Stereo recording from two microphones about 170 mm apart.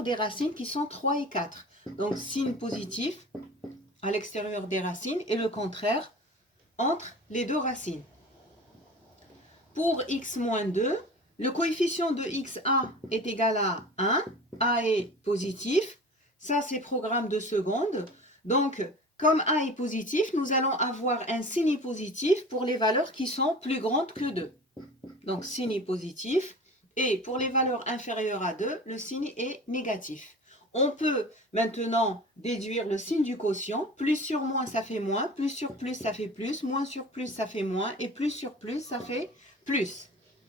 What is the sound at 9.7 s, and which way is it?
Speech, 45° left (ahead or behind).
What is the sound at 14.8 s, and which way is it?
Speech, 45° left (ahead or behind).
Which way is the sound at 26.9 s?
50° left (ahead or behind).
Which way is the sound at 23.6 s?
40° left (ahead or behind).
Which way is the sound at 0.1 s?
30° left (ahead or behind).